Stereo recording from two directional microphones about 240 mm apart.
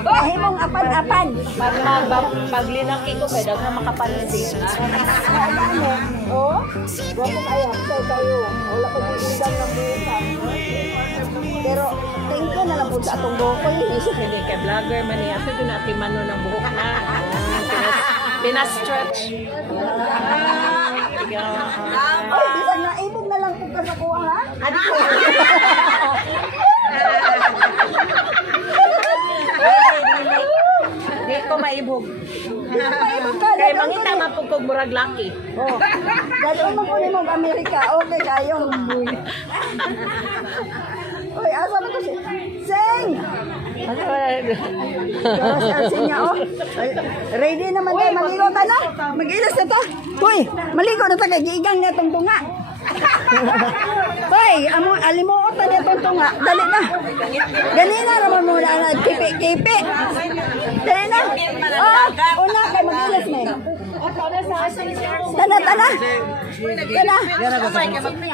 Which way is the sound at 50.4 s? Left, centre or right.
Centre.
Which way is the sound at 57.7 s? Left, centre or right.
Centre.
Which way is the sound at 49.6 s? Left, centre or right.
Right.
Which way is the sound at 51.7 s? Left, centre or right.
Left.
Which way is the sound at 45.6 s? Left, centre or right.
Centre.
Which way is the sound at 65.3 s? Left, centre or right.
Centre.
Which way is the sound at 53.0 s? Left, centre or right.
Left.